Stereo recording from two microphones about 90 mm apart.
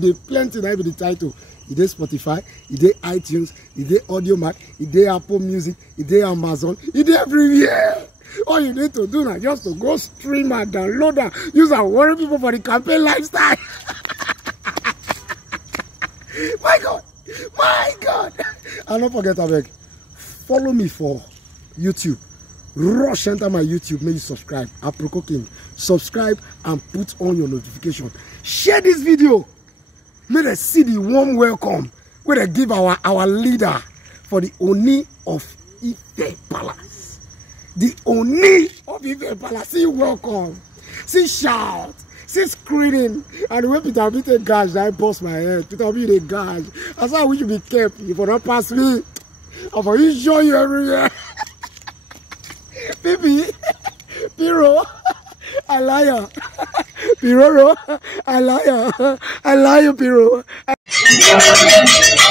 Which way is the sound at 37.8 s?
30° left (ahead or behind).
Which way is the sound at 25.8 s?
40° left (ahead or behind).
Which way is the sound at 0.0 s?
60° left (ahead or behind).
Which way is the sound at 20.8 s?
25° left (ahead or behind).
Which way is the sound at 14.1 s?
15° left (ahead or behind).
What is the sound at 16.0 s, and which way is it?
Speech, 30° left (ahead or behind).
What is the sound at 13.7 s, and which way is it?
Speech, 20° left (ahead or behind).